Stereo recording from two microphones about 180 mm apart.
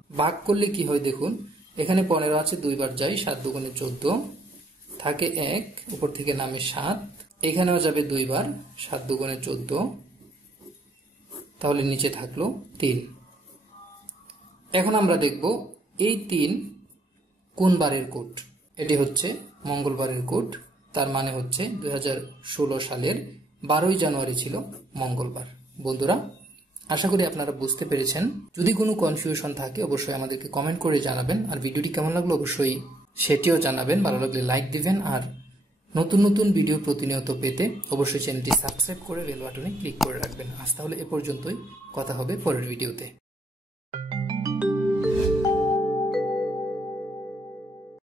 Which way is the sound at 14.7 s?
30° right (ahead or behind).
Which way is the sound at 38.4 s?
Centre (ahead or behind).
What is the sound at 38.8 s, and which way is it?
A man's voice, 15° right (ahead or behind).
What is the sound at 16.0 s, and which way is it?
A woman's voice, 30° right (ahead or behind).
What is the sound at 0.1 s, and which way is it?
Speech, 30° right (ahead or behind).